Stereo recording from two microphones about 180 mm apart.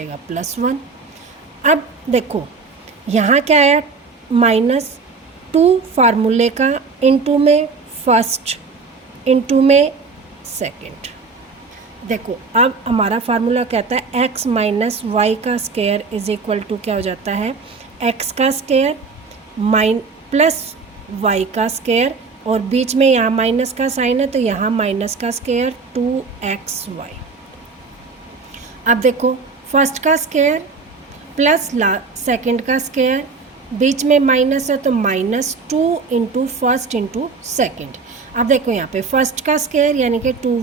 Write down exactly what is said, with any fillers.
आएगा plus one. अब देखो यहाँ क्या आया, माइनस टू फार्मूले का, इनटू में फर्स्ट, इनटू में सेकंड। देखो अब हमारा फार्मूला कहता है x माइनस वाई का स्क्वायर इज इक्वल टू क्या हो जाता है, x का स्क्वायर माइन प्लस वाई का स्क्वायर, और बीच में यहाँ माइनस का साइन है तो यहाँ माइनस का स्क्वायर टू एक्स वाई। अब देखो फर्स्ट का स्क्वायर प्लस ला सेकेंड का स्क्वायर, बीच में माइनस है तो minus two into first into second. अब देखो यहाँ पे फर्स्ट का स्क्वायर यानी कि टू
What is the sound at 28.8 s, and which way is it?
A woman's voice, 40° right (ahead or behind).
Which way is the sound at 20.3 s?
35° right (ahead or behind).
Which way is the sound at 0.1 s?
40° right (ahead or behind).